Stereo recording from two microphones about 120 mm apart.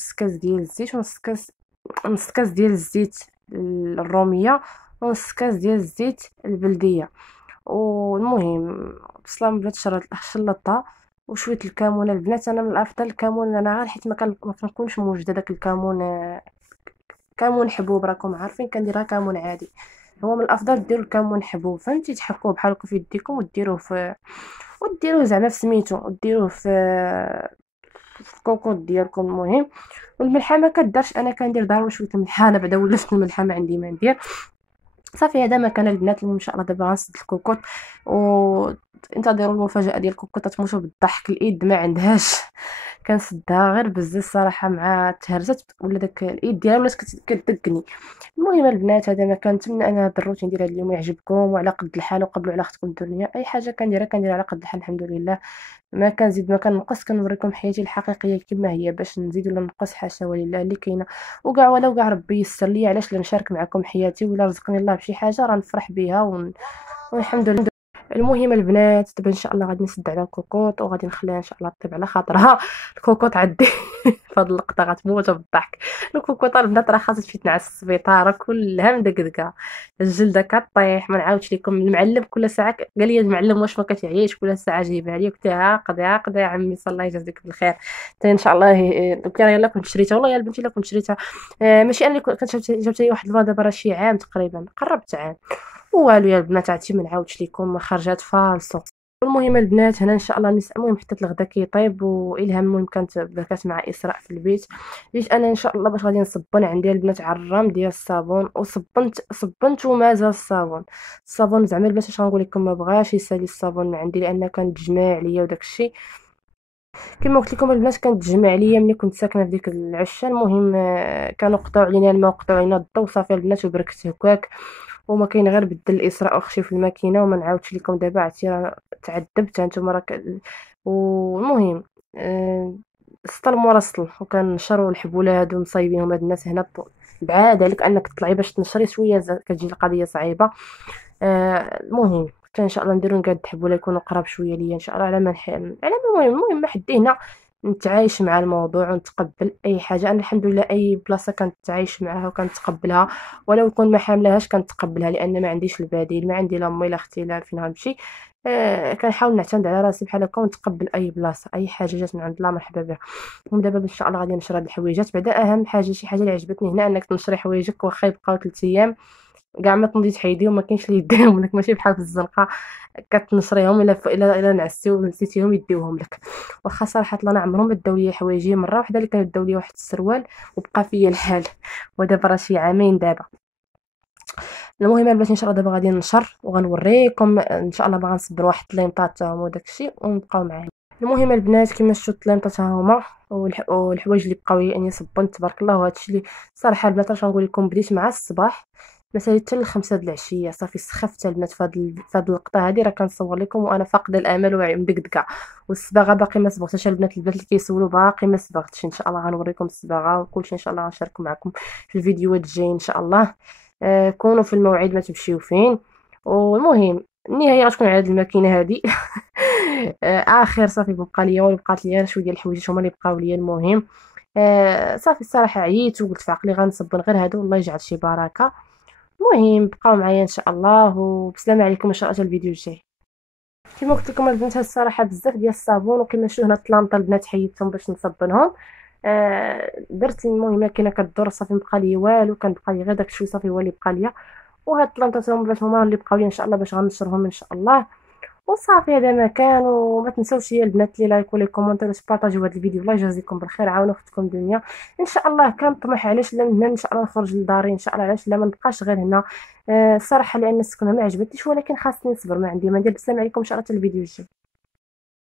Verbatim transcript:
نص كاس ديال الزيت ونص كاس نص كاس ديال الزيت الروميه ونص كاس ديال الزيت البلديه. والمهم بصله من بلات الشلطه وشويه الكمون. البنات انا من الافضل الكمون انا حيت ما كنكونش موجده داك الكمون كمون حبوب راكم عارفين كنديرها كمون عادي. هو من الافضل ديروا الكمون حبوب فهمتي تحكوه بحال هكا في يديكم وديروه في وديروه زعما في سميتو وديروه في في الكوكوط ديالكم. المهم والملحه ما كدارش انا كندير ضروري شويه الملحه. انا بعدا ولفت الملحه ما عندي ما ندير صافي. هذا ما كان البنات ان شاء الله دابا غنسد الكوكوط وانتظروا المفاجاه ديال الكوكوط. تموتوا بالضحك الايد ما عندهاش كنسدها غير بزاف صراحه مع تهرست ولا داك الايد ديالها ولات كتدقني. المهم البنات هذا ما كان. نتمنى ان هذا الروتين ديال هذا اليوم يعجبكم وعلى قد الحال وقبلوا على اختكم الدنيا. اي حاجه كنديرها كنديرها على قد الحال الحمد لله ما كنزيد ما كنقص. كنوريكم حياتي الحقيقيه كما هي باش نزيد ولا نقص حاشا ولله اللي كاينه وكاع ولو كاع ربي يسر لي علاش لا نشارك معكم حياتي ولا رزقني الله بشي حاجه راه نفرح بها ون... والحمد لله. المهم البنات دابا ان شاء الله غادي نسد على الكوكوط وغادي نخليها ان شاء الله طيب على خاطرها. الكوكوط عندي فهاد اللقطه غتموتوا بالضحك. الكوكوط البنات راه خاصها تمشي تنعس في السبيطار كلها مدقدقه الجلده كطيح. ما نعاودش لكم المعلم كل ساعه قال لي المعلم واش ما كتعيش كل ساعه جايبها لي قلت لها عاقده عاقده يا عمي صلى الله يجازيك بالخير. حتى ان شاء الله دوكا يلاه كنت شريتها والله يا البنتي الا كنت شريتها آه ماشي انا اللي كنت جبت لي واحد المره دابا راه شي عام تقريبا قربت عام والو يا البنات عرفتي ما نعاودش لكم خرجات فالصو. المهم البنات هنا ان شاء الله نسى. المهم حتى الغدا كيطيب والهام المهم كانت بكات مع اسراء في البيت. جيت انا ان شاء الله باش غادي نصبن عندي البنات عرام ديال الصابون وصبنت صبنت ومازال الصابون الصابون زعما البنات اش غنقول لكم ما بغاش يسالي الصابون عندي لان كان تجمع عليا وداك الشيء كما قلت لكم البنات كانت تجمع عليا ملي كنت ساكنه في ديك العشه. المهم كانوا قطعوا علينا الماء وقطعوا علينا الضو صافي البنات وبركت هكاك وما كاين غير بدل الاسراء واختي في الماكينه وما نعاودش لكم دابا عرفتي راه تعذبت نتوما راه. والمهم سطل مورا سطل وكنشروا الحبوله هادو مصايبينهم هاد الناس هنا بعاد عليك انك تطلعي باش تنشري شويه كتجي القضيه صعيبه. المهم حتى ان شاء الله نديرو نقاد حبوله يكونوا قراب شويه ليا ان شاء الله على ما على ما المهم المهم حدي هنا نتعايش مع الموضوع ونتقبل اي حاجه. انا الحمد لله اي بلاصه كنتعايش معها وكنتقبلها ولو يكون ما حاملهاش كنتقبلها لان ما عنديش البديل ما عندي لا امي لا اختي لا فين غنمشي. آه كنحاول نعتمد على راسي بحال هكا ونتقبل اي بلاصه اي حاجه جات من عند الله مرحبا بها. ودابا ان شاء الله غادي نشري هاد الحويجات. بعدا اهم حاجه شي حاجه اللي عجبتني هنا انك تنشري حوايجك واخا يبقاو ثلاث ايام كاع ما تنضي تحيديهم ما كاينش اللي يديهم لك ماشي بحال في الزنقه كتنشريهم الا الا الا نعستي ونسيتيهم يديوهم لك. واخا صراحه انا عمرهم ما داو لي حوايجي مره واحده اللي كانوا داو لي واحد السروال وبقى فيا الحال ودابا راه شي عامين دابا. المهم البنات ان شاء الله دابا غادي ننشر وغنوريكم ان شاء الله باغا نصبر واحد الليمطات هما وداك الشيء ونبقاو معايا. المهم البنات كما شفتوا الليمطات ها هما والحوايج اللي بقاو لي اني صبنت تبارك الله. وهادشي اللي صراحه البنات واش نقول لكم بديت مع الصباح مثلا حتى الخمسة د العشيه صافي سخفت البنات فهاد فهاد اللقطه هذه راه كنصور لكم وانا فاقده الامل ومدقدقه والصباغه باقي ما صبغتش البنات. البنات اللي كيسولوا باقي ما صبغتش ان شاء الله غنوريكم الصباغه وكلشي ان شاء الله غنشارككم معكم في الفيديوهات الجايه ان شاء الله. آه كونوا في الموعد ما تمشيو فين. والمهم النهايه غتكون على هاد الماكينه هذه آه اخر صافي بقى ليا واللي بقات ليا شويه ديال الحوايج هما اللي بقاو ليا. المهم آه صافي الصراحه عييت وقلت في عقلي غنصبن غير هادو الله يجعل شي بركه. المهم بقاو معايا ان شاء الله وبسلام عليكم ان شاء الله الفيديو الجاي. كما قلت لكم البنات الصراحه بزاف ديال الصابون وكما شفتوا هنا الطلانطه البنات حيدتهم باش نصبنهم. آه درت المهم كاينه كدور صافي مبقى لي والو كنبقى لي غير داك الشوي صافي هو اللي بقى ليا وهاد الطلانطات هما هما اللي بقاو لي ان شاء الله باش غنشرهم ان شاء الله وصافي. هذا ما كان وما تنساوش يا البنات لي لايك ولي كومونتير وتبارطاجيو هذا الفيديو الله يجازيكم بالخير عاونوا اختكم دنيا ان شاء الله. كنطمح علاش لا هنا ان شاء الله نخرج لداري ان شاء الله علاش لا ما نبقاش غير هنا آه الصراحه لان السكنه ما عجبتنيش ولكن خاصني نصبر ما عندي ما ندير. بسلام عليكم ان شاء الله حتى الفيديو الجاي.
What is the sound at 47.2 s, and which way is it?
Speech, 40° left (ahead or behind).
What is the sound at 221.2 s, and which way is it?
A woman's voice, 25° left (ahead or behind).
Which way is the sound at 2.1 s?
20° left (ahead or behind).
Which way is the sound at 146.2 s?
10° left (ahead or behind).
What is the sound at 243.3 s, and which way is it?
Speech, 15° left (ahead or behind).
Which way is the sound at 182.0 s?
20° left (ahead or behind).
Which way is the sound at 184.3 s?
25° left (ahead or behind).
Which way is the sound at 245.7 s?
20° left (ahead or behind).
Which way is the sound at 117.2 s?
25° left (ahead or behind).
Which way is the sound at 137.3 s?
35° left (ahead or behind).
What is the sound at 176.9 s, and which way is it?
Speech, 25° left (ahead or behind).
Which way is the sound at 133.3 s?
15° left (ahead or behind).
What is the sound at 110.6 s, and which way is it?
Speech, 20° left (ahead or behind).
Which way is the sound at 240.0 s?
20° left (ahead or behind).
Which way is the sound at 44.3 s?
30° left (ahead or behind).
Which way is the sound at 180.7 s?
10° left (ahead or behind).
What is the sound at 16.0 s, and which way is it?
Speech, 35° left (ahead or behind).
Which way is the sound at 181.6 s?
5° left (ahead or behind).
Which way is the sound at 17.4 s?
20° left (ahead or behind).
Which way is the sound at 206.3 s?
25° left (ahead or behind).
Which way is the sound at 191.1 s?
20° left (ahead or behind).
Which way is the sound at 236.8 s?
10° left (ahead or behind).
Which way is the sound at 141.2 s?
Centre (ahead or behind).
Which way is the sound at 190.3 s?
40° left (ahead or behind).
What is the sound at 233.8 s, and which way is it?
A woman's voice, 25° left (ahead or behind).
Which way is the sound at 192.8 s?
10° left (ahead or behind).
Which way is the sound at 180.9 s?
25° left (ahead or behind).